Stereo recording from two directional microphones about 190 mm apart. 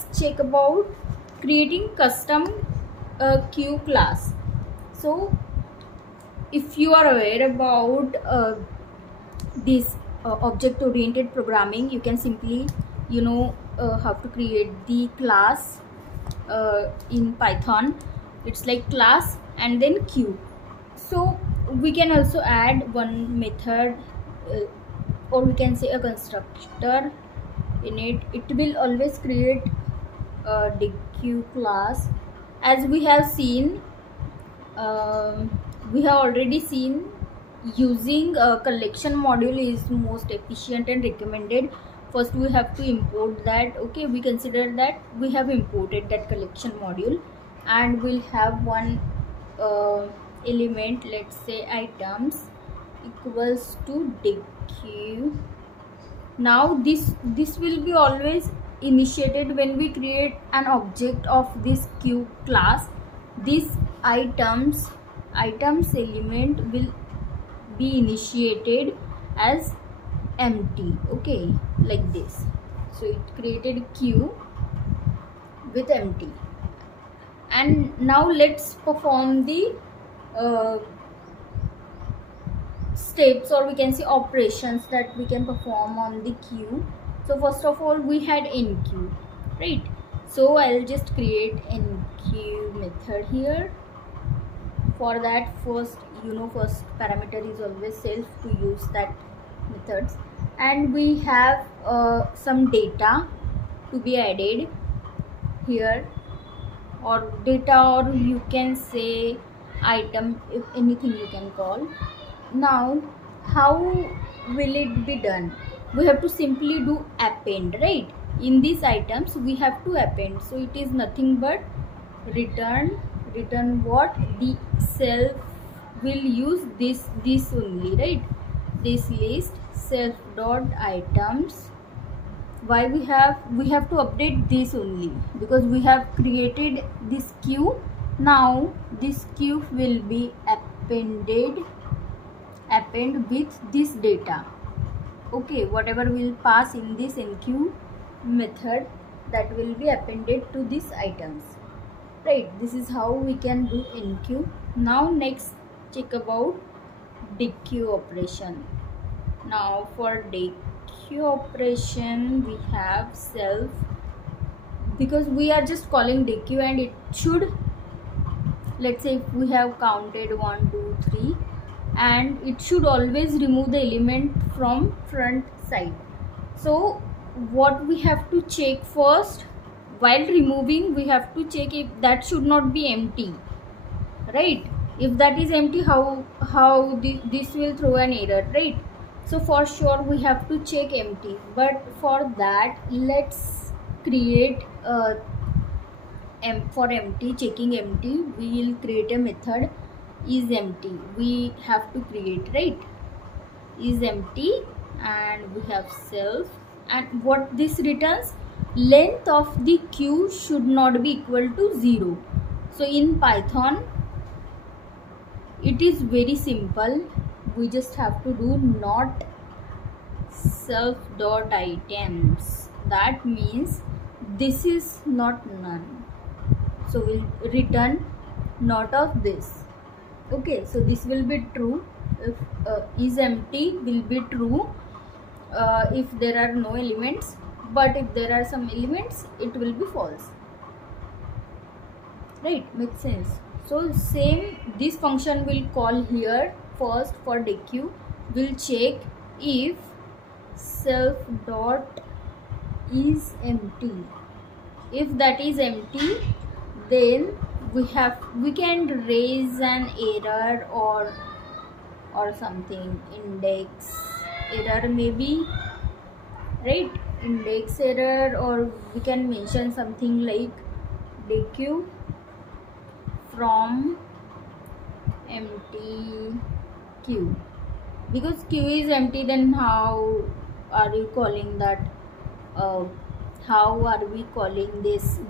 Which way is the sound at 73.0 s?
20° left (ahead or behind).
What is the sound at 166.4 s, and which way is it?
A woman's voice, 20° left (ahead or behind).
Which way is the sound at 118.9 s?
25° left (ahead or behind).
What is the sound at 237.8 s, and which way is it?
A woman's voice, 20° left (ahead or behind).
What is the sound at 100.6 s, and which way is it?
Child singing, 15° left (ahead or behind).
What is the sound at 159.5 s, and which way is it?
A woman's voice, 30° left (ahead or behind).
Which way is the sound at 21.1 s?
10° left (ahead or behind).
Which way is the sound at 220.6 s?
25° left (ahead or behind).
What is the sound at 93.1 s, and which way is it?
A woman's voice, 25° left (ahead or behind).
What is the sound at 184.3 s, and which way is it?
A woman's voice, 30° left (ahead or behind).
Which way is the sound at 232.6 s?
15° left (ahead or behind).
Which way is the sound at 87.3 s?
20° left (ahead or behind).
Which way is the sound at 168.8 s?
20° left (ahead or behind).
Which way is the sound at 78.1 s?
30° left (ahead or behind).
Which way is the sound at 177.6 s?
30° left (ahead or behind).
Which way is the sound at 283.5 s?
25° left (ahead or behind).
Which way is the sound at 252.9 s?
20° left (ahead or behind).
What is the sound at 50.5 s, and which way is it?
A woman's voice, 25° left (ahead or behind).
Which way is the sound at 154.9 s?
30° left (ahead or behind).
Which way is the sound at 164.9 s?
20° left (ahead or behind).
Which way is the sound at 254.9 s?
25° left (ahead or behind).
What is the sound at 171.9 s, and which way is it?
A woman's voice, 20° left (ahead or behind).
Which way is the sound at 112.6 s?
20° left (ahead or behind).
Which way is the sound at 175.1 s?
10° left (ahead or behind).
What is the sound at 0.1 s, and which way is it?
A woman's voice, 20° left (ahead or behind).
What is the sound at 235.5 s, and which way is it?
A woman's voice, 20° left (ahead or behind).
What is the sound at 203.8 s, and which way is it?
A woman's voice, 30° left (ahead or behind).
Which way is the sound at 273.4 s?
20° left (ahead or behind).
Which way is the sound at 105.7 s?
10° left (ahead or behind).